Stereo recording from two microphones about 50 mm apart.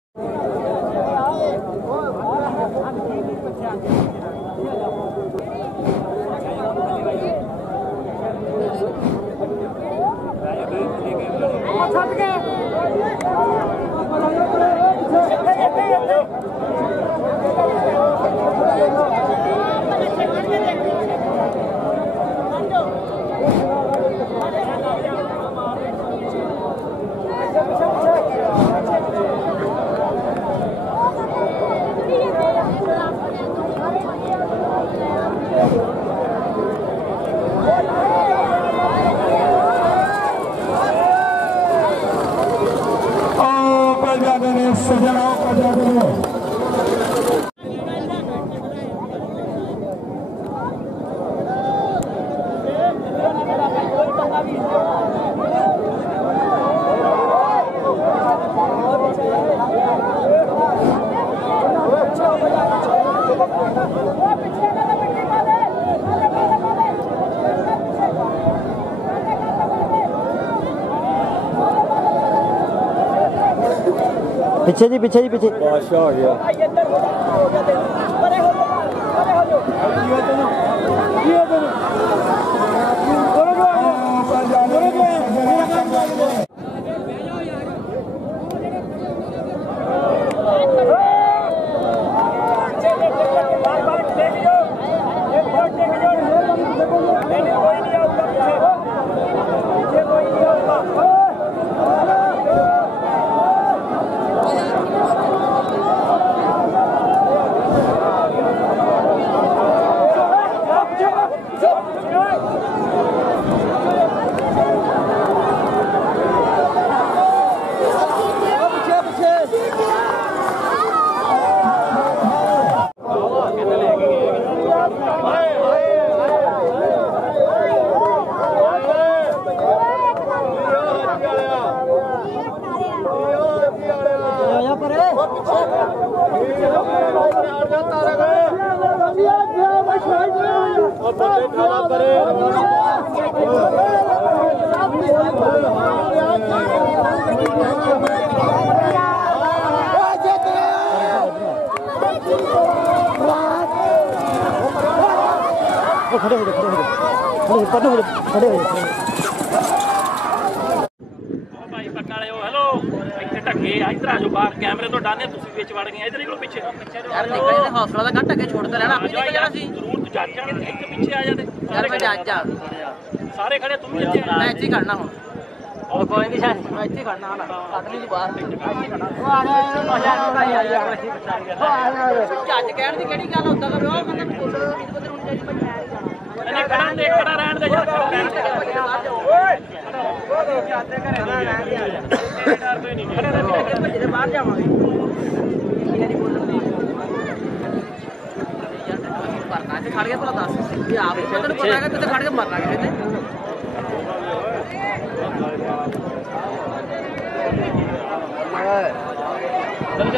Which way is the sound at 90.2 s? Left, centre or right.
Left.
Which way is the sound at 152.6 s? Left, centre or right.
Centre.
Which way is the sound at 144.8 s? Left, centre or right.
Centre.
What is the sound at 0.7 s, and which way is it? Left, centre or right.
Chatter, left.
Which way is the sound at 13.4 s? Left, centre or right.
Left.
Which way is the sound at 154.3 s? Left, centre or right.
Centre.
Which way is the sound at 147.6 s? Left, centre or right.
Left.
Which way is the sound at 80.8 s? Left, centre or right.
Centre.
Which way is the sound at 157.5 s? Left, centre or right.
Centre.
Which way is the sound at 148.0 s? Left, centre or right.
Left.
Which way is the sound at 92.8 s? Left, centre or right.
Centre.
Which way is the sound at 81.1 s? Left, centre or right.
Centre.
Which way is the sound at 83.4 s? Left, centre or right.
Left.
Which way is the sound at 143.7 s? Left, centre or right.
Left.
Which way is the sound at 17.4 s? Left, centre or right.
Left.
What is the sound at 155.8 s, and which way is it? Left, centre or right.
Run, left.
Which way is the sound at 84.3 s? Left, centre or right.
Centre.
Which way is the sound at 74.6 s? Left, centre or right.
Left.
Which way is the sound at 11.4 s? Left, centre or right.
Left.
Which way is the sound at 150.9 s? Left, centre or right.
Centre.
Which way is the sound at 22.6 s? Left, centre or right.
Left.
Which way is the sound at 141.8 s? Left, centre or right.
Centre.